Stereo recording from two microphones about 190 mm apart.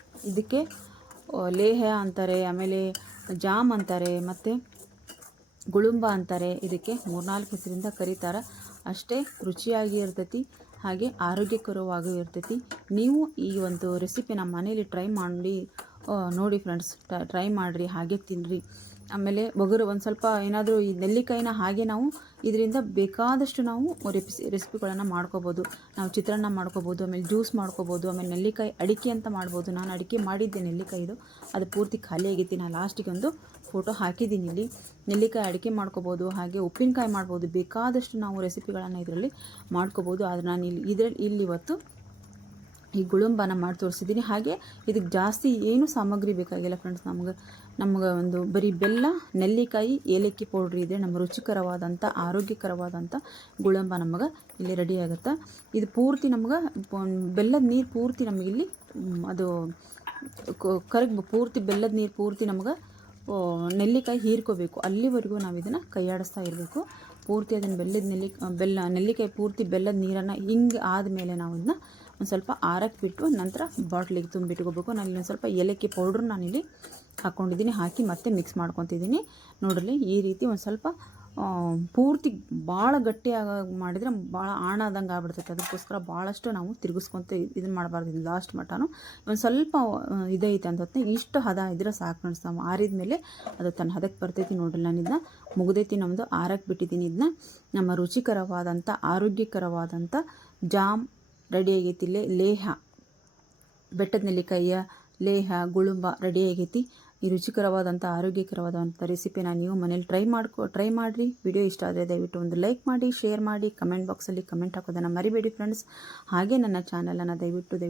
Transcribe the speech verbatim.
ಇದಕ್ಕೆ ಲೇಹ ಅಂತಾರೆ, ಆಮೇಲೆ ಜಾಮ್ ಅಂತಾರೆ, ಮತ್ತು ಗುಳುಂಬ ಅಂತಾರೆ. ಇದಕ್ಕೆ ಮೂರ್ನಾಲ್ಕು ಹೆಸರಿಂದ ಕರೀತಾರೆ. ಅಷ್ಟೇ ರುಚಿಯಾಗಿ ಇರ್ತೈತಿ, ಹಾಗೆ ಆರೋಗ್ಯಕರವಾಗೂ ಇರ್ತೈತಿ. ನೀವು ಈ ಒಂದು ರೆಸಿಪಿ ನಮ್ಮ ಮನೇಲಿ ಟ್ರೈ ಮಾಡಿ ನೋಡಿ ಫ್ರೆಂಡ್ಸ್, ಟ್ರೈ ಮಾಡಿರಿ, ಹಾಗೆ ತಿನ್ನಿರಿ. ಆಮೇಲೆ ಒಗರು ಒಂದು ಸ್ವಲ್ಪ ಏನಾದರೂ ಈ ನೆಲ್ಲಿಕಾಯಿನ ಹಾಗೆ ನಾವು ಇದರಿಂದ ಬೇಕಾದಷ್ಟು ನಾವು ರೆಸಿಪಿ ರೆಸಿಪಿಗಳನ್ನು ಮಾಡ್ಕೋಬೋದು. ನಾವು ಚಿತ್ರಾನ್ನ ಮಾಡ್ಕೋಬೋದು, ಆಮೇಲೆ ಜ್ಯೂಸ್ ಮಾಡ್ಕೋಬೋದು, ಆಮೇಲೆ ನೆಲ್ಲಿಕಾಯಿ ಅಡಿಕೆ ಅಂತ ಮಾಡ್ಬೋದು. ನಾನು ಅಡಿಕೆ ಮಾಡಿದ್ದೆ ನೆಲ್ಲಿಕಾಯಿದು, ಅದು ಪೂರ್ತಿ ಖಾಲಿ ಆಗೈತಿ. ನಾನು ಲಾಸ್ಟಿಗೆ ಒಂದು ಫೋಟೋ ಹಾಕಿದ್ದೀನಿ ಇಲ್ಲಿ. ನೆಲ್ಲಿಕಾಯಿ ಅಡಿಕೆ ಮಾಡ್ಕೋಬೋದು, ಹಾಗೆ ಉಪ್ಪಿನಕಾಯಿ ಮಾಡ್ಬೋದು. ಬೇಕಾದಷ್ಟು ನಾವು ರೆಸಿಪಿಗಳನ್ನು ಇದರಲ್ಲಿ ಮಾಡ್ಕೋಬೋದು. ಆದರೆ ನಾನು ಇಲ್ಲಿ ಇದರಲ್ಲಿ ಇಲ್ಲಿ ಇವತ್ತು ಈ ಗುಳುಂಬನ ಮಾಡಿ ತೋರಿಸಿದ್ದೀನಿ. ಹಾಗೆ ಇದಕ್ಕೆ ಜಾಸ್ತಿ ಏನು ಸಾಮಗ್ರಿ ಬೇಕಾಗಿಲ್ಲ ಫ್ರೆಂಡ್ಸ್. ನಮ್ಗೆ ನಮ್ಗೆ ಒಂದು ಬರೀ ಬೆಲ್ಲ, ನೆಲ್ಲಿಕಾಯಿ, ಏಲಕ್ಕಿ ಪೌಡ್ರ್ ಇದೆ. ನಮ್ಮ ರುಚಿಕರವಾದಂಥ ಆರೋಗ್ಯಕರವಾದಂಥ ಗುಳುಂಬ ನಮಗೆ ಇಲ್ಲಿ ರೆಡಿ ಆಗುತ್ತೆ. ಇದು ಪೂರ್ತಿ ನಮ್ಗೆ ಬೆಲ್ಲದ ನೀರು ಪೂರ್ತಿ ನಮಗಿಲ್ಲಿ ಅದು ಕರಗಿ ಪೂರ್ತಿ ಬೆಲ್ಲದ ನೀರು ಪೂರ್ತಿ ನಮ್ಗೆ ನೆಲ್ಲಿಕಾಯಿ ಹೀರ್ಕೋಬೇಕು. ಅಲ್ಲಿವರೆಗೂ ನಾವು ಇದನ್ನು ಕೈಯಾಡಿಸ್ತಾ ಇರಬೇಕು. ಪೂರ್ತಿ ಅದನ್ನು ಬೆಲ್ಲದ ನೆಲ್ಲಿ ಬೆಲ್ಲ ನೆಲ್ಲಿಕಾಯಿ ಪೂರ್ತಿ ಬೆಲ್ಲದ ನೀರನ್ನು ಹಿಂಗೆ ಆದಮೇಲೆ ನಾವು ಇದನ್ನ ಒಂದು ಸ್ವಲ್ಪ ಆರಕ್ಕೆ ಬಿಟ್ಟು ನಂತರ ಬಾಟ್ಲಿಗೆ ತುಂಬಿಟ್ಕೋಬೇಕು. ನಾನು ಇಲ್ಲಿ ಒಂದು ಸ್ವಲ್ಪ ಏಲಕ್ಕಿ ಪೌಡ್ರ್ ನಾನಿಲ್ಲಿ ಹಾಕ್ಕೊಂಡಿದ್ದೀನಿ. ಹಾಕಿ ಮತ್ತೆ ಮಿಕ್ಸ್ ಮಾಡ್ಕೊತಿದ್ದೀನಿ. ನೋಡ್ರಿ ಈ ರೀತಿ ಒಂದು ಸ್ವಲ್ಪ ಪೂರ್ತಿ ಭಾಳ ಗಟ್ಟಿಯಾಗ ಮಾಡಿದರೆ ಭಾಳ ಆಣಾದಂಗೆ ಆಗ್ಬಿಡ್ತೈತೆ. ಅದಕ್ಕೋಸ್ಕರ ಭಾಳಷ್ಟು ನಾವು ತಿರುಗಿಸ್ಕೊತ ಇದನ್ನು ಮಾಡಬಾರ್ದು. ಲಾಸ್ಟ್ ಮಟನು ಒಂದು ಸ್ವಲ್ಪ ಇದೈತೆ ಅಂತ ಇಷ್ಟು ಹದ ಇದ್ರೆ ಸಾಕು ಫ್ರೆಂಡ್ಸ್. ನಾವು ಆರಿದ ಮೇಲೆ ಅದು ತನ್ನ ಹದಕ್ಕೆ ಬರ್ತೈತಿ. ನೋಡ್ರಿ ನಾನು ಇದನ್ನ ಮುಗ್ದೈತಿ, ನಮ್ಮದು ಆರಕ್ಕೆ ಬಿಟ್ಟಿದ್ದೀನಿ. ಇದನ್ನ ನಮ್ಮ ರುಚಿಕರವಾದಂಥ ಆರೋಗ್ಯಕರವಾದಂಥ ಜಾಮ್ ರೆಡಿ ಆಗೈತಿ. ಇಲ್ಲೇ ಲೇಹ, ಬೆಟ್ಟದ ನೆಲ್ಲಿಕಾಯಿಯ ಲೇಹ, ಗುಳುಂಬ ರೆಡಿ ಆಗೈತಿ. ಈ ರುಚಿಕರವಾದಂಥ ಆರೋಗ್ಯಕರವಾದಂಥ ರೆಸಿಪಿನ ನೀವು ಮನೇಲಿ ಟ್ರೈ ಮಾಡ್ಕೊ ಟ್ರೈ ಮಾಡಿರಿ. ವಿಡಿಯೋ ಇಷ್ಟ ಆದರೆ ದಯವಿಟ್ಟು ಒಂದು ಲೈಕ್ ಮಾಡಿ, ಶೇರ್ ಮಾಡಿ, ಕಮೆಂಟ್ ಬಾಕ್ಸಲ್ಲಿ ಕಮೆಂಟ್ ಹಾಕೋದನ್ನು ಮರಿಬೇಡಿ ಫ್ರೆಂಡ್ಸ್. ಹಾಗೆ ನನ್ನ ಚಾನಲನ್ನು ದಯವಿಟ್ಟು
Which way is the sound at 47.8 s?
20° right (ahead or behind).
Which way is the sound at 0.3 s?
20° right (ahead or behind).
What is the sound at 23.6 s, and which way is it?
Speech, 20° right (ahead or behind).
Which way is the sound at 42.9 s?
20° right (ahead or behind).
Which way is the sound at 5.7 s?
20° right (ahead or behind).